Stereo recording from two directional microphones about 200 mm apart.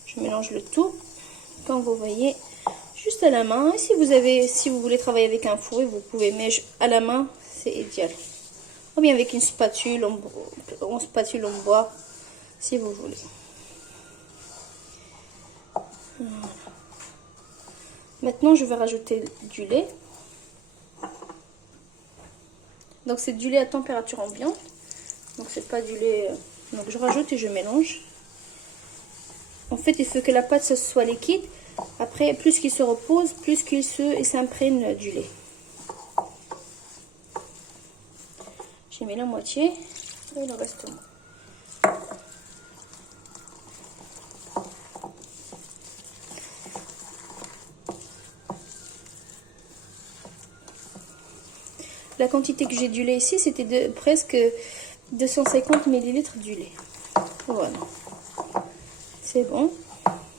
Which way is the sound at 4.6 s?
40° right (ahead or behind).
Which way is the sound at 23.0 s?
30° right (ahead or behind).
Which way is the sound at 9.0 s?
35° right (ahead or behind).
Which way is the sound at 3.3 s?
35° right (ahead or behind).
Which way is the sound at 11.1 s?
40° right (ahead or behind).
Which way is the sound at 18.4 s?
35° right (ahead or behind).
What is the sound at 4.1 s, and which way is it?
Speech, centre (ahead or behind).